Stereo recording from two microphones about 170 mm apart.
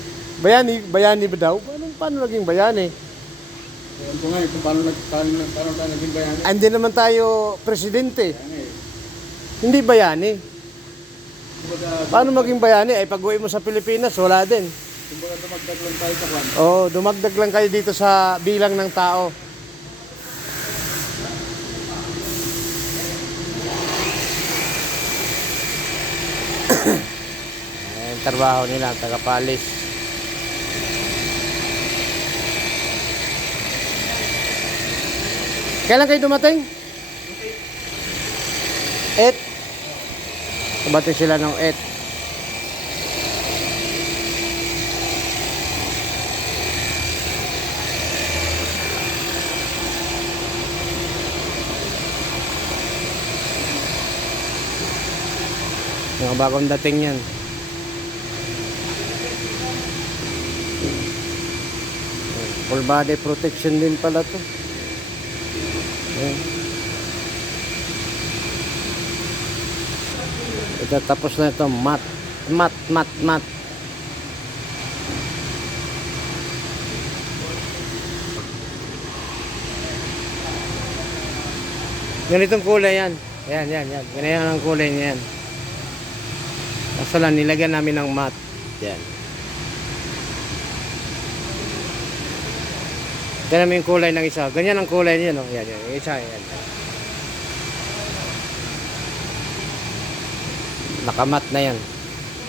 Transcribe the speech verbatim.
Bayani, bayani ba daw? Paano, paano naging bayani? Alam ko nga eh, kung paano, paano, paano tayo naging bayani. Hindi naman tayo presidente. Bayani. Hindi bayani. Kumbaga, paano maging bayani? Ay pag-uwi mo sa Pilipinas, wala din. Kumbaga dumagdag lang tayo sa kwan. Oo, oh, dumagdag lang kayo dito sa bilang ng tao. Ayan, trabaho nila, tagapalis. Kailan kayo dumating? eight. Dumating sila ng eight. Mga bagong dating yan. Full body protection din pala to. Ayan. Ito tapos na ito. Mat, mat, mat, mat. Ganitong kulay yan. Ayan, yan, yan. Ganyan ang kulay niyan. Kaso lang, nilagyan namin ng mat. Yan. Yan namin yung kulay ng isa. Ganyan ang kulay niya, no? Yan, yan. Yung isa, yan. Nakamat na yan.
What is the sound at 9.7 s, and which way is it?
Speech, 10° right (ahead or behind).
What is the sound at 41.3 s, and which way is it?
Speech, 15° right (ahead or behind).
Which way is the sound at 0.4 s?
10° right (ahead or behind).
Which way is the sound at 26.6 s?
15° right (ahead or behind).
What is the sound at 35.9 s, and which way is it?
Speech, 5° right (ahead or behind).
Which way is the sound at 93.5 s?
5° right (ahead or behind).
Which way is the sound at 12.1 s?
15° right (ahead or behind).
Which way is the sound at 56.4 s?
20° right (ahead or behind).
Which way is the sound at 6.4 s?
15° right (ahead or behind).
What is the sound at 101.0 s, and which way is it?
Speech, 5° right (ahead or behind).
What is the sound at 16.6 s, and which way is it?
Speech, 20° right (ahead or behind).